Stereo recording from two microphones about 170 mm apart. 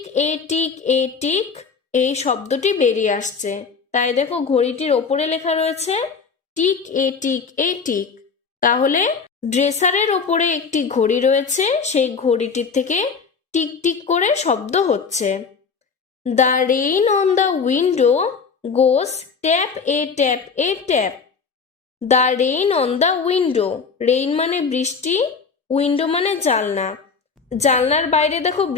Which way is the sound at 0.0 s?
40° left (ahead or behind).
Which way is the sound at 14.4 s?
40° left (ahead or behind).